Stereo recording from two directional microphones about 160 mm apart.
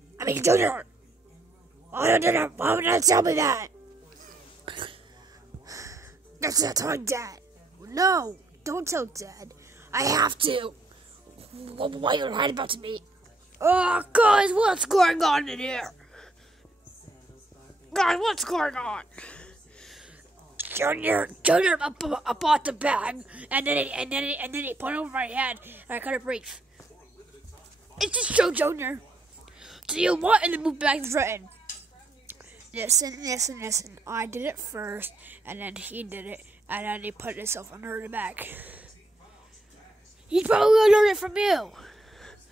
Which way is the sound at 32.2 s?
15° right (ahead or behind).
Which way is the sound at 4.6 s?
30° right (ahead or behind).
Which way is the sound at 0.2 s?
20° right (ahead or behind).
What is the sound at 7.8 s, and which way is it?
Speech, 20° right (ahead or behind).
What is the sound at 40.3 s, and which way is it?
Speech, 5° right (ahead or behind).